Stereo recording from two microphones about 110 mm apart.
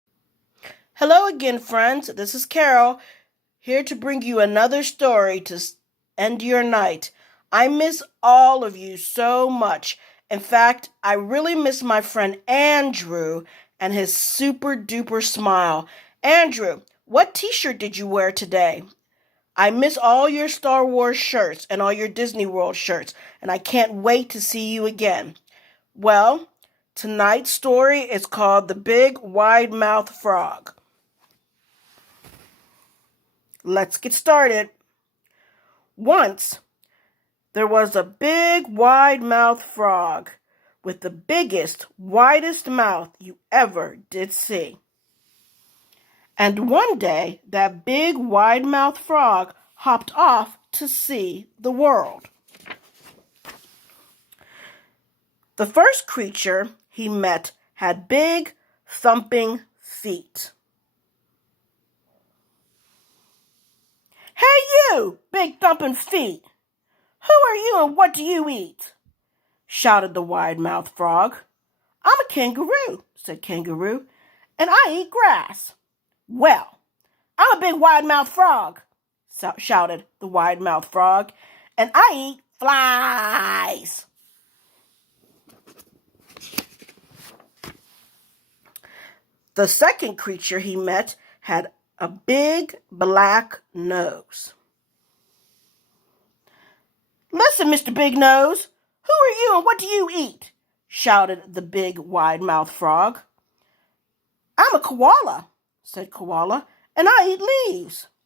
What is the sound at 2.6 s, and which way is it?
Speech, centre (ahead or behind).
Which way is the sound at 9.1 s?
25° right (ahead or behind).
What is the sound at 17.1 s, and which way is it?
Speech, 25° right (ahead or behind).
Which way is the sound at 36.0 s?
15° right (ahead or behind).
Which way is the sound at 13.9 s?
5° left (ahead or behind).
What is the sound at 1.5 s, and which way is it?
Speech, 20° right (ahead or behind).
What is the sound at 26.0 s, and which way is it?
Speech, 25° right (ahead or behind).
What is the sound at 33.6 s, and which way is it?
Speech, 25° right (ahead or behind).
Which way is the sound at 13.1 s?
25° right (ahead or behind).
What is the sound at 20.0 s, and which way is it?
Speech, 20° right (ahead or behind).